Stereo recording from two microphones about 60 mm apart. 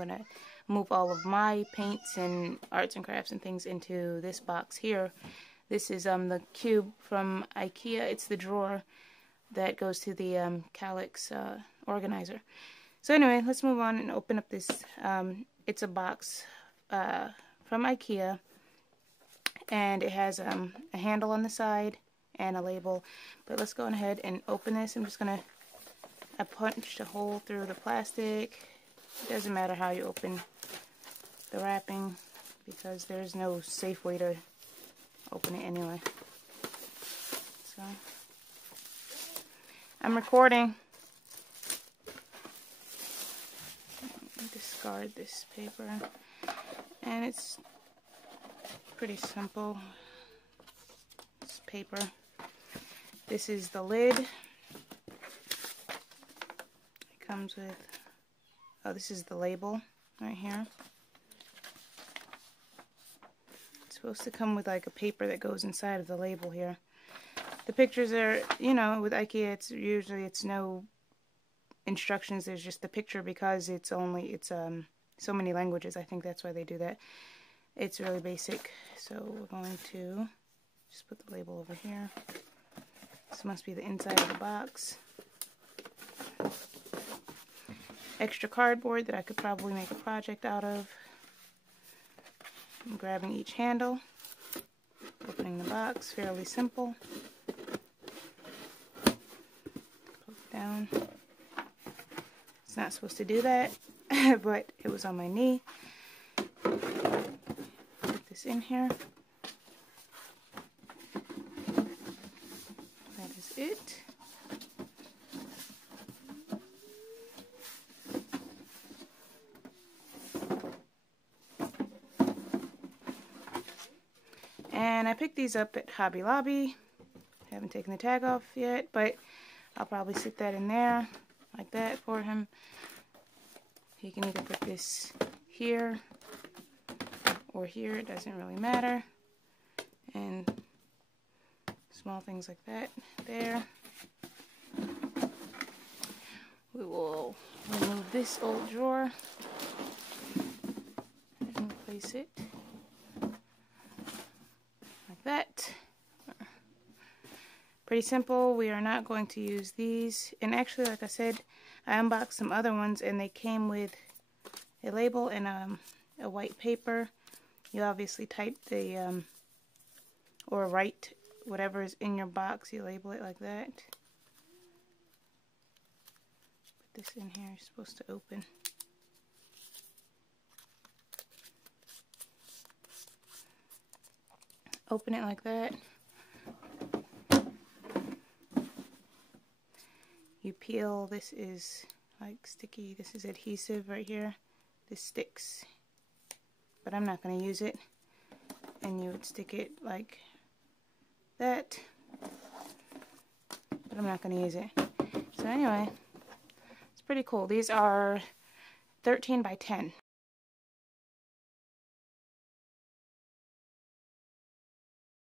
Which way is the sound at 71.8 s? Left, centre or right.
Centre.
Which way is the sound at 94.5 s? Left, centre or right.
Right.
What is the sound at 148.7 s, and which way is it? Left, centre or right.
Speech, centre.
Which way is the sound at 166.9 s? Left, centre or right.
Centre.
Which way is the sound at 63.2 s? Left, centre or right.
Centre.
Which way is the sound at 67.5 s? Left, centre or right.
Centre.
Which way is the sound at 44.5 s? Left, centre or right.
Centre.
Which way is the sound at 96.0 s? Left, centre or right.
Centre.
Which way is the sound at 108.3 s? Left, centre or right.
Centre.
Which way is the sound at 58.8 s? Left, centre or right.
Centre.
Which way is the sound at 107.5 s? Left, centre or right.
Centre.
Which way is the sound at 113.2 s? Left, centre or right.
Centre.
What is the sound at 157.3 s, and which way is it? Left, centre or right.
Speech, centre.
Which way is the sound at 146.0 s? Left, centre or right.
Centre.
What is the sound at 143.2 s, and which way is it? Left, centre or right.
Clip-clop, centre.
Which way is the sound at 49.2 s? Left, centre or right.
Centre.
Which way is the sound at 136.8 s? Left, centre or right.
Left.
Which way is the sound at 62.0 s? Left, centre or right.
Centre.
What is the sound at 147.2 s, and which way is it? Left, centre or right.
Pigeon, centre.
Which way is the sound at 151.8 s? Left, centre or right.
Centre.